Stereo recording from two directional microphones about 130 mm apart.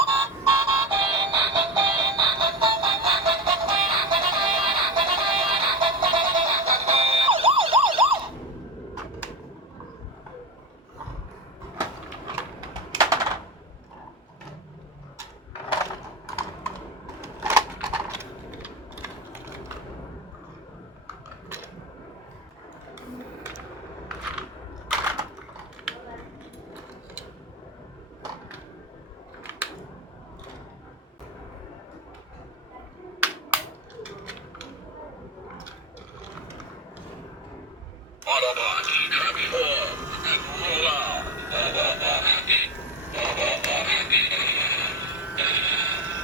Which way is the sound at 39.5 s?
15° right (ahead or behind).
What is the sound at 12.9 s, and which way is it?
Typing, 25° right (ahead or behind).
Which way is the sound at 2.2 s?
35° right (ahead or behind).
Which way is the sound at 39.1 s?
5° right (ahead or behind).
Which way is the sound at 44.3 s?
15° right (ahead or behind).